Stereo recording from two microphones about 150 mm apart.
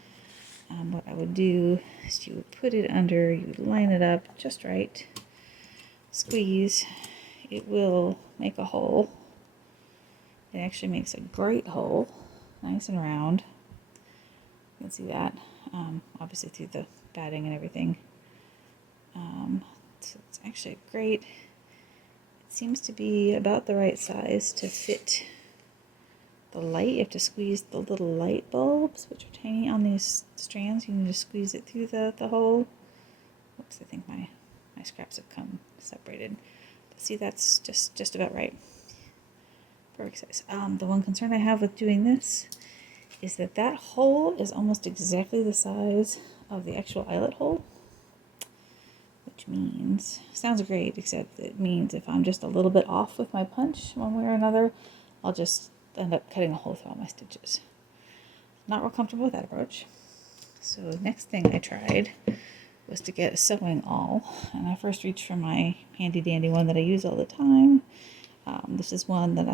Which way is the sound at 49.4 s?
45° right (ahead or behind).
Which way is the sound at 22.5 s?
65° right (ahead or behind).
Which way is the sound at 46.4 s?
35° right (ahead or behind).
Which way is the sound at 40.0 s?
50° right (ahead or behind).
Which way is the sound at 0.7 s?
50° right (ahead or behind).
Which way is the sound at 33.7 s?
55° right (ahead or behind).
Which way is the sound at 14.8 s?
35° right (ahead or behind).